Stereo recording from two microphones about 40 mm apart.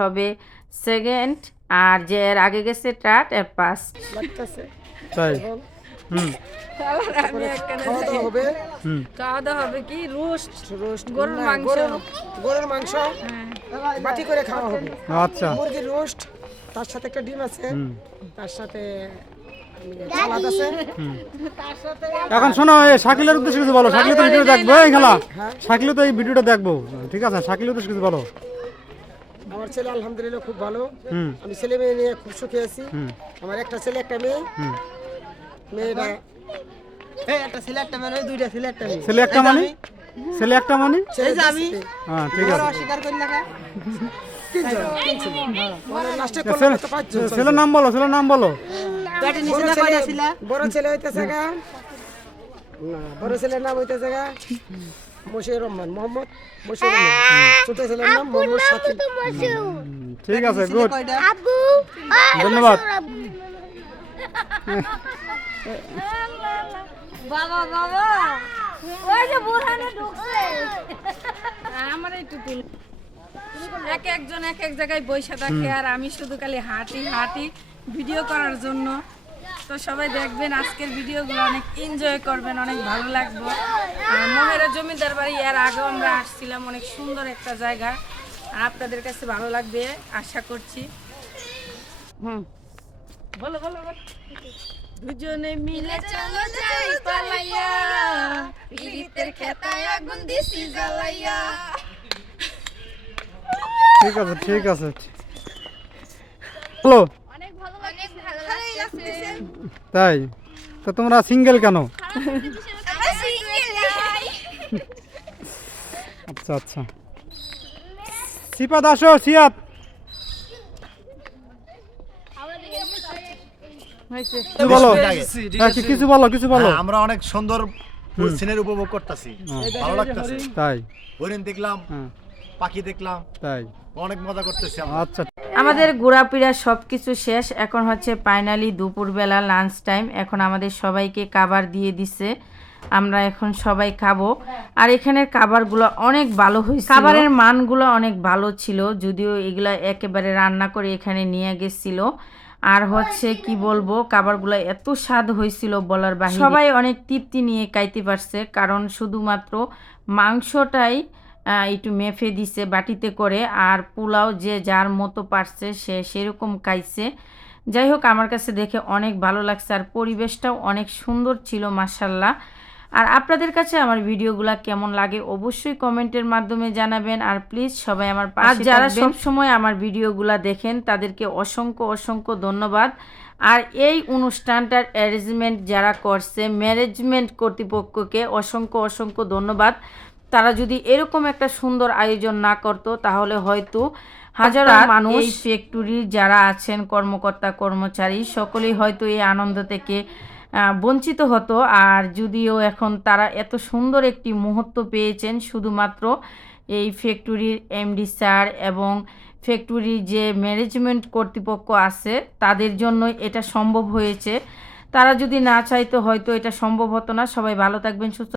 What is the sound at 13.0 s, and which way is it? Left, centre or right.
Speech, right.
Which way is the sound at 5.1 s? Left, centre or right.
Left.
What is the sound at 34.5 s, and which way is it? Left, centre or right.
Speech, right.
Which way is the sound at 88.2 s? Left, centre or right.
Centre.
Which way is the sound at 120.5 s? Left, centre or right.
Centre.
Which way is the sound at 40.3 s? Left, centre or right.
Left.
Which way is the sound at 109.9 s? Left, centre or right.
Left.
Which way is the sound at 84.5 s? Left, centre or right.
Centre.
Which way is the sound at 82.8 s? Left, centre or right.
Centre.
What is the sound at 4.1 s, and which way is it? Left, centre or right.
Speech, centre.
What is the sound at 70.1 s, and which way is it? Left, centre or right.
A child's voice, left.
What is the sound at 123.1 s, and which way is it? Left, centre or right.
Basketball bounce, centre.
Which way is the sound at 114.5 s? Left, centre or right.
Right.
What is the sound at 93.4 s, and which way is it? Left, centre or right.
Speech, right.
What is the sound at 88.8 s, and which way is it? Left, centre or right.
Speech, centre.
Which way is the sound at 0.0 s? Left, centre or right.
Left.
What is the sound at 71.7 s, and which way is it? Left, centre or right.
A woman's voice, right.